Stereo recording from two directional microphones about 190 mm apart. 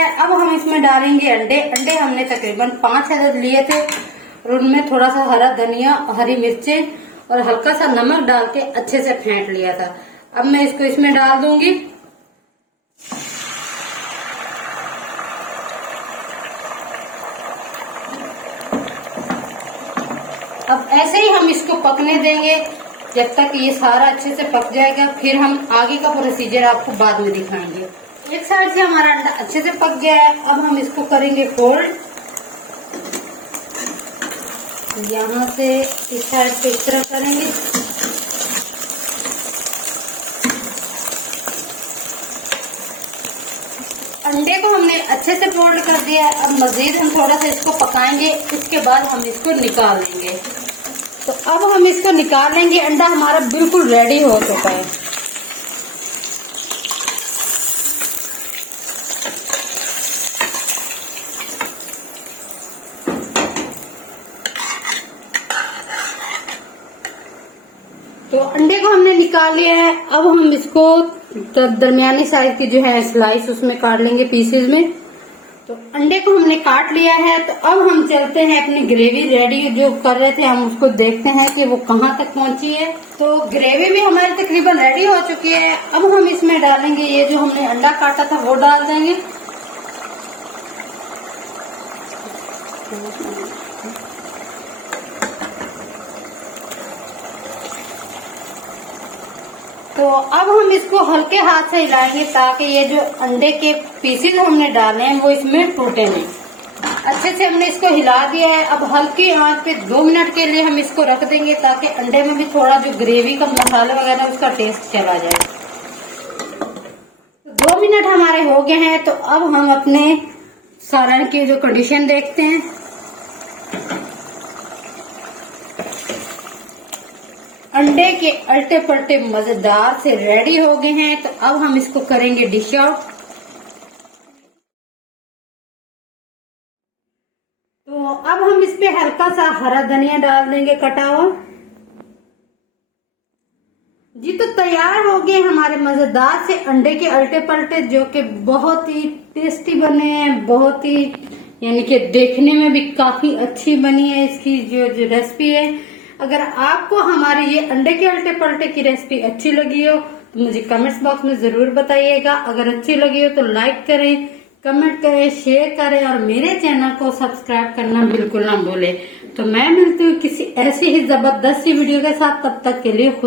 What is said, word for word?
अब हम इसमें डालेंगे अंडे। अंडे हमने तकरीबन पांच अदद लिए थे और उनमें थोड़ा सा हरा धनिया, हरी मिर्चें और हल्का सा नमक डाल के अच्छे से फेंट लिया था। अब मैं इसको इसमें डाल दूंगी। अब ऐसे ही हम इसको पकने देंगे जब तक ये सारा अच्छे से पक जाएगा। फिर हम आगे का प्रोसीजर आपको बाद में दिखाएंगे। एक साइड से हमारा अंडा अच्छे से पक गया है। अब हम इसको करेंगे फोल्ड, यहाँ से इस साइड पे इस तरह करेंगे। अंडे को हमने अच्छे से फोल्ड कर दिया है। अब मजीद हम थोड़ा सा इसको पकाएंगे, इसके बाद हम इसको निकाल लेंगे। तो अब हम इसको निकाल लेंगे। अंडा हमारा बिल्कुल रेडी हो चुका है। तो अंडे को हमने निकाल लिया है। अब हम इसको दरमियानी साइज की जो है स्लाइस उसमें काट लेंगे पीसेज में। तो अंडे को हमने काट लिया है। तो अब हम चलते हैं अपनी ग्रेवी रेडी जो कर रहे थे, हम उसको देखते हैं कि वो कहाँ तक पहुंची है। तो ग्रेवी भी हमारी तकरीबन रेडी हो चुकी है। अब हम इसमें डालेंगे ये जो हमने अंडा काटा था वो डाल देंगे। तो अब हम इसको हल्के हाथ से हिलाएंगे ताकि ये जो अंडे के पीसेस हमने डाले हैं वो इसमें टूटे नहीं। अच्छे से हमने इसको हिला दिया है। अब हल्की आंच पे दो मिनट के लिए हम इसको रख देंगे ताकि अंडे में भी थोड़ा जो ग्रेवी का मसाला वगैरह उसका टेस्ट चला जाए। तो दो मिनट हमारे हो गए हैं। तो अब हम अपने सालन की जो कंडीशन देखते हैं। अंडे के अल्टे पल्टे मजेदार से रेडी हो गए हैं। तो अब हम इसको करेंगे डिश आउट। तो अब हम इस पे हल्का सा हरा धनिया डाल देंगे कटा हुआ जी। तो तैयार हो गए हमारे मजेदार से अंडे के अल्टे पल्टे जो कि बहुत ही टेस्टी बने हैं, बहुत ही यानी कि देखने में भी काफी अच्छी बनी है इसकी जो जो रेसिपी है। अगर आपको हमारी ये अंडे के अल्टे पल्टे की रेसिपी अच्छी लगी हो तो मुझे कमेंट्स बॉक्स में जरूर बताइएगा। अगर अच्छी लगी हो तो लाइक करें, कमेंट करें, शेयर करें और मेरे चैनल को सब्सक्राइब करना बिल्कुल ना भूलें। तो मैं मिलती हूँ किसी ऐसी ही जबरदस्त सी वीडियो के साथ, तब तक के लिए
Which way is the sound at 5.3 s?
50° right (ahead or behind).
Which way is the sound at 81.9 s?
30° left (ahead or behind).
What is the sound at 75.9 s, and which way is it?
A woman's voice, 35° left (ahead or behind).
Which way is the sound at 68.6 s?
15° left (ahead or behind).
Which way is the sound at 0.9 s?
55° right (ahead or behind).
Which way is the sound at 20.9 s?
50° right (ahead or behind).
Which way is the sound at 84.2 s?
45° right (ahead or behind).